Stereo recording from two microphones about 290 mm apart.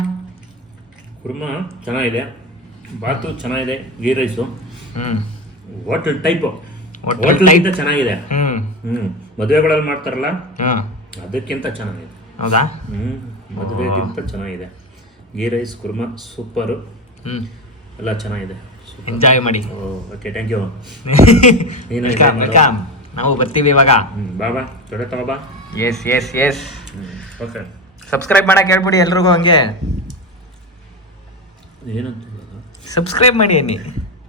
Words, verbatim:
ಕುರ್ಮಾ ಚೆನ್ನಾಗಿದೆ, ಬಾತು ಚೆನ್ನಾಗಿದೆ, ghee rice hotel type hotel ಇಂತ ಚೆನ್ನಾಗಿದೆ. ಹ್ಮ್ ಹ್ಮ್ ಮದುವೆಗಳಲ್ಲಿ ಮಾಡ್ತಾರಲ್ಲ ಅದಕ್ಕಿಂತ ಚೆನ್ನಾಗಿದೆ. ಹೌದಾ? ಹ್ಮ್ ಮದುವೆಗಿಂತ ಚೆನ್ನಾಗಿದೆ. Ghee rice Kurma super. ಹ್ಮ್ ಎಲ್ಲ ಚೆನ್ನಾಗಿದೆ. ಎಂಜಾಯ್ ಮಾಡಿ. Okay, thank you. ವೆಲ್ಕಮ್. ನಾವು ಬರ್ತೀವಿ ಇವಾಗ. ಬಾಬಾ ತೊಡೆ ತಗೋಬಾ. S S yes okay. Subscribe ಮಾಡಕ್ಕೆ ಹೇಳ್ಬಿಡಿ ಎಲ್ರಿಗೂ. ಹಂಗೆ ಏನಂತ ಸಬ್ಸ್ಕ್ರೈಬ್ ಮಾಡಿ ಅನ್ನಿ.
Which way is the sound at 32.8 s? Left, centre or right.
Left.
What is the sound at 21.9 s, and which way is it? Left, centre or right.
Speech, centre.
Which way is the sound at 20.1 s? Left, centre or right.
Centre.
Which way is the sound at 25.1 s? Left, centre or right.
Centre.